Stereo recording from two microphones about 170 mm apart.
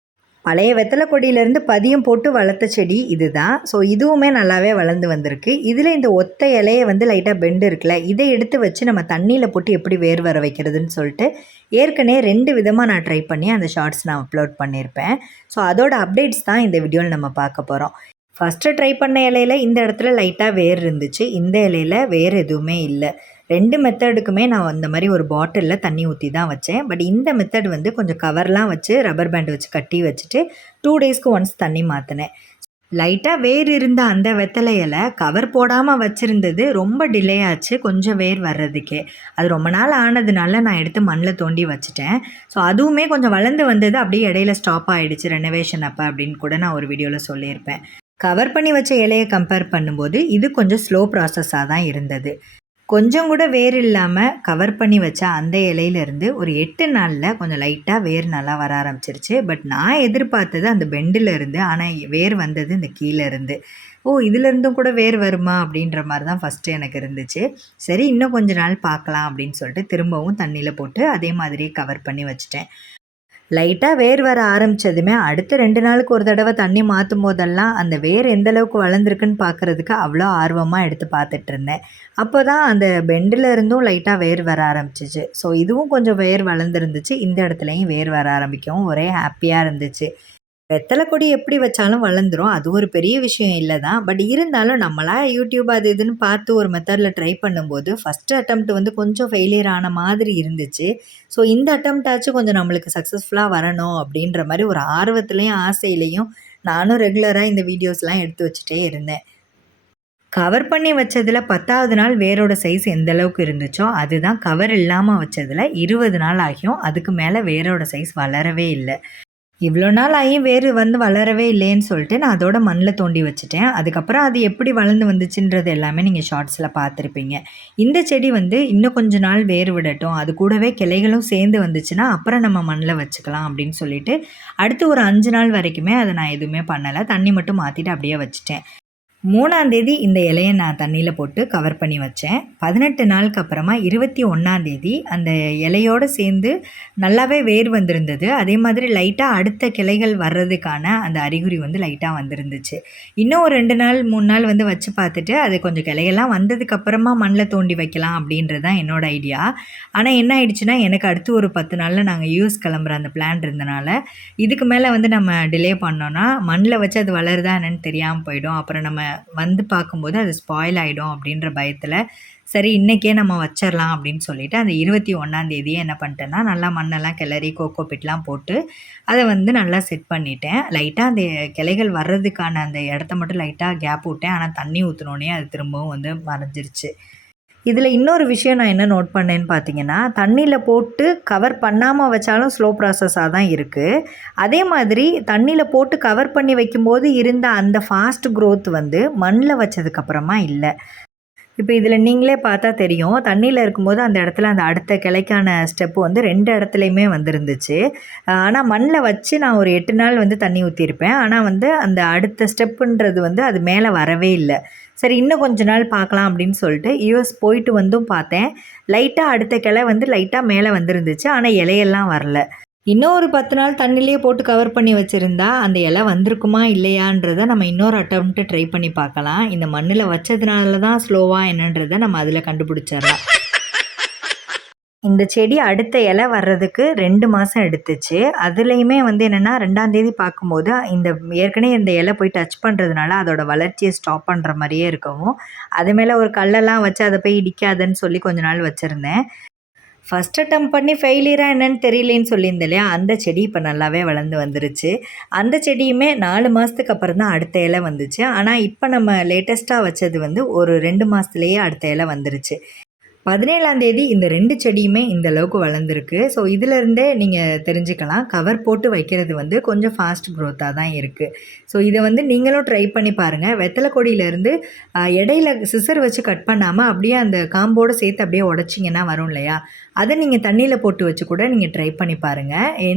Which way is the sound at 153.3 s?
10° right (ahead or behind).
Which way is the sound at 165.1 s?
5° right (ahead or behind).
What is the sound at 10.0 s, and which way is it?
Speech, 20° right (ahead or behind).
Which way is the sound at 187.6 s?
25° right (ahead or behind).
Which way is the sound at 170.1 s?
10° right (ahead or behind).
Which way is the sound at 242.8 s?
5° right (ahead or behind).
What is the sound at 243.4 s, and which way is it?
Speech, 10° right (ahead or behind).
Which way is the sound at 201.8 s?
15° right (ahead or behind).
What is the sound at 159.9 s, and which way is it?
Speech, centre (ahead or behind).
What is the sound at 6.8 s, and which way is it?
Speech, centre (ahead or behind).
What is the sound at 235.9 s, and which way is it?
Speech, 15° right (ahead or behind).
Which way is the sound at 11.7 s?
20° right (ahead or behind).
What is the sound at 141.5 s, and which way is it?
Speech, 20° right (ahead or behind).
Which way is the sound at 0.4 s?
25° right (ahead or behind).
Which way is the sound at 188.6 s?
15° right (ahead or behind).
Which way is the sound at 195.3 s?
15° right (ahead or behind).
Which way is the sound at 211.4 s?
5° left (ahead or behind).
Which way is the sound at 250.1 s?
20° right (ahead or behind).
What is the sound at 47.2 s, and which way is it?
Speech, 15° right (ahead or behind).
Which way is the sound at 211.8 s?
15° right (ahead or behind).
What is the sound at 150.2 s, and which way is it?
Speech, centre (ahead or behind).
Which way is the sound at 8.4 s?
Centre (ahead or behind).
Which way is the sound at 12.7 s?
Centre (ahead or behind).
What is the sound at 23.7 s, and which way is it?
Speech, 5° right (ahead or behind).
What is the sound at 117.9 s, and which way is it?
Speech, 15° right (ahead or behind).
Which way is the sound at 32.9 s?
20° right (ahead or behind).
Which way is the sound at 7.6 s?
20° right (ahead or behind).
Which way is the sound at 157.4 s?
10° right (ahead or behind).